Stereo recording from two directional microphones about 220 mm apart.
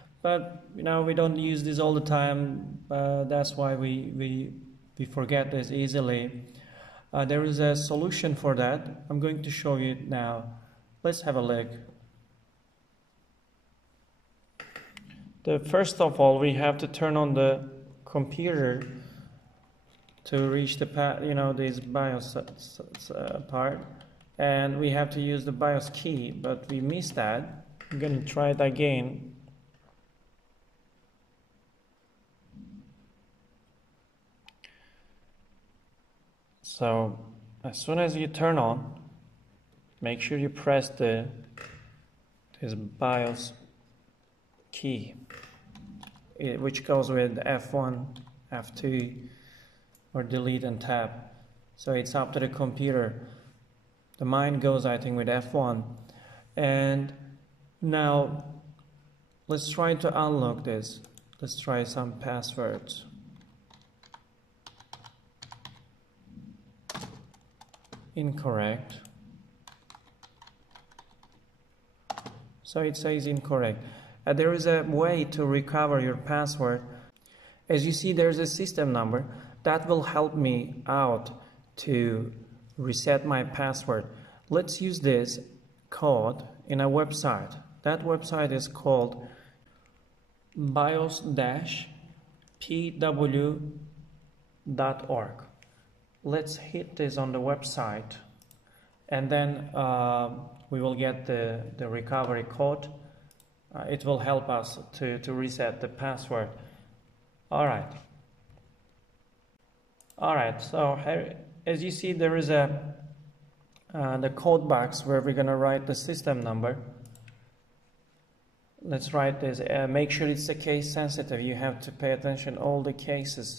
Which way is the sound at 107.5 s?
5° right (ahead or behind).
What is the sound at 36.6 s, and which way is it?
Speech, 5° right (ahead or behind).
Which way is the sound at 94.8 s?
10° right (ahead or behind).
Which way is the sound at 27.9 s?
5° left (ahead or behind).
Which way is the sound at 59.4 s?
20° right (ahead or behind).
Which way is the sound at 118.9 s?
5° right (ahead or behind).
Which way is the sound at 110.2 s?
5° right (ahead or behind).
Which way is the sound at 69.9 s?
15° right (ahead or behind).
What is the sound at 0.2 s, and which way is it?
A man's voice, 20° right (ahead or behind).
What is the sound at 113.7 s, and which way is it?
Speech, 5° right (ahead or behind).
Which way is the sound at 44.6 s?
10° left (ahead or behind).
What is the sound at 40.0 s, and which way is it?
Speech, 5° right (ahead or behind).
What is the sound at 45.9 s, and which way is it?
Speech, 15° right (ahead or behind).